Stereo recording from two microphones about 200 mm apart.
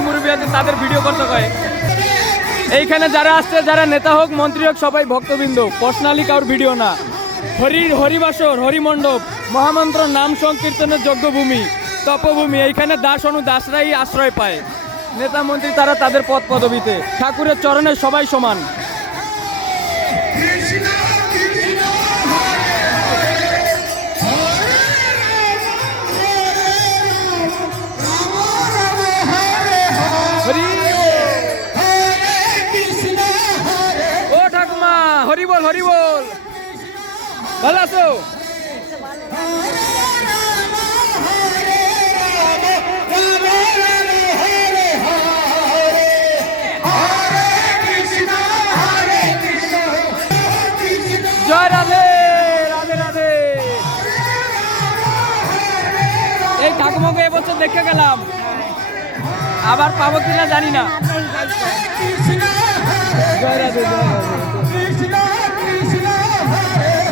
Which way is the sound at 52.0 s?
10° left (ahead or behind).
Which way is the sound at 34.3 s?
60° right (ahead or behind).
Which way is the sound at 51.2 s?
30° left (ahead or behind).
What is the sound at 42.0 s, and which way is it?
Music, 35° right (ahead or behind).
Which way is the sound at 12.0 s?
45° left (ahead or behind).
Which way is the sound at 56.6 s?
30° right (ahead or behind).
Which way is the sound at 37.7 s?
40° right (ahead or behind).